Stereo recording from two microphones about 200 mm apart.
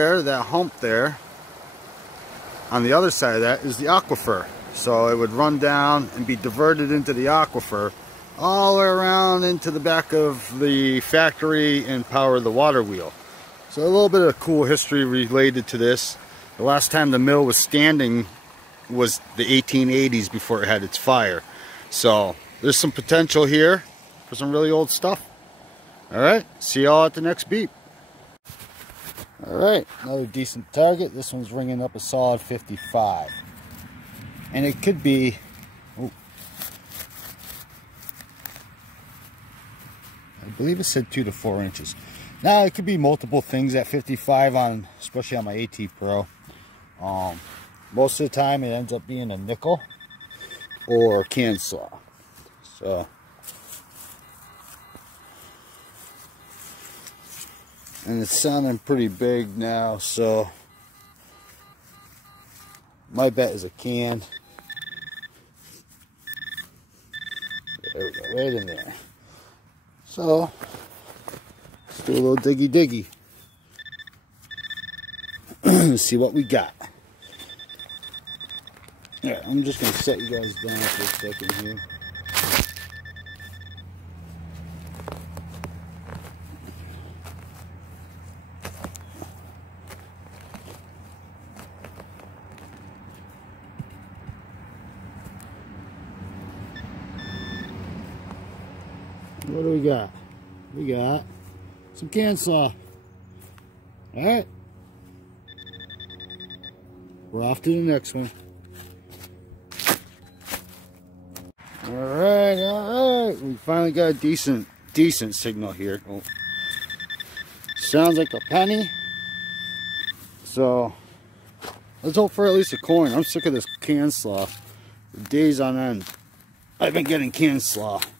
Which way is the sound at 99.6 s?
30° left (ahead or behind).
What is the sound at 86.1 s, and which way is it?
Vehicle, 5° right (ahead or behind).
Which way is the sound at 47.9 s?
35° left (ahead or behind).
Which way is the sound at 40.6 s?
45° left (ahead or behind).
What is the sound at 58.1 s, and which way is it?
Speech, 40° left (ahead or behind).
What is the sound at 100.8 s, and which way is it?
Speech, 35° left (ahead or behind).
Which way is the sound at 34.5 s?
35° left (ahead or behind).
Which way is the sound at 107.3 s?
40° left (ahead or behind).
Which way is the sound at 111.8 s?
25° right (ahead or behind).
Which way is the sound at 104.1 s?
45° left (ahead or behind).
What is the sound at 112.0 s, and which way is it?
Speech, 10° right (ahead or behind).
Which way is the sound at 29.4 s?
20° left (ahead or behind).